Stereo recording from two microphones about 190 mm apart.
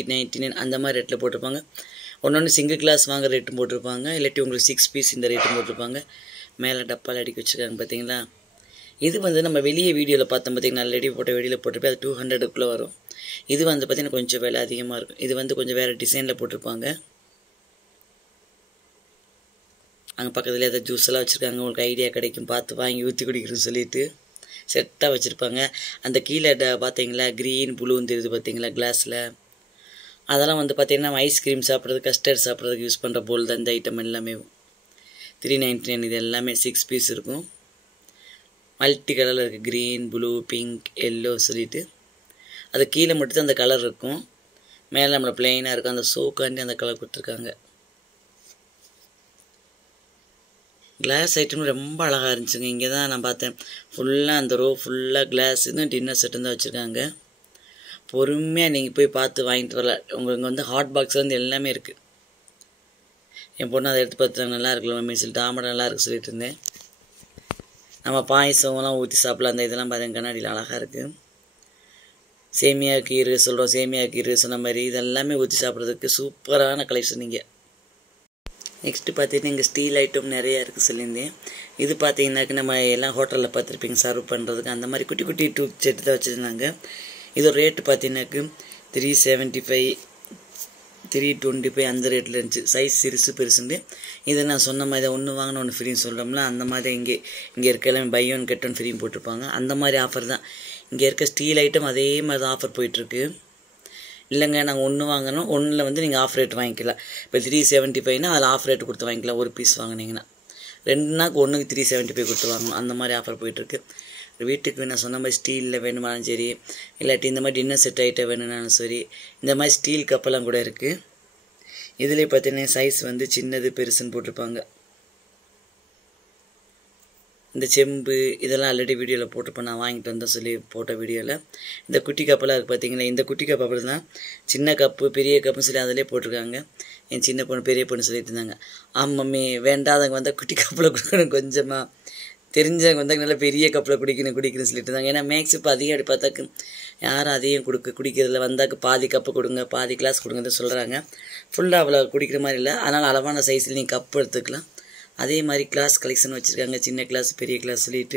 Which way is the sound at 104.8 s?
25° right (ahead or behind).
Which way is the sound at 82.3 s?
20° right (ahead or behind).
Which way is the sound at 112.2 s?
25° right (ahead or behind).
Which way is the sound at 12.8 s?
Centre (ahead or behind).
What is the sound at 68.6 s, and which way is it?
Speech, 35° right (ahead or behind).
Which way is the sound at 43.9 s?
25° right (ahead or behind).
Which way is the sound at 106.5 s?
10° right (ahead or behind).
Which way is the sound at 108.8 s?
20° right (ahead or behind).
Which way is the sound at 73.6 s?
5° right (ahead or behind).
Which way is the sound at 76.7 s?
Centre (ahead or behind).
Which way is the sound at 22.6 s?
5° right (ahead or behind).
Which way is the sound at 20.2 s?
5° right (ahead or behind).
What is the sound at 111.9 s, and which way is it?
Speech, 5° right (ahead or behind).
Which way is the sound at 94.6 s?
25° right (ahead or behind).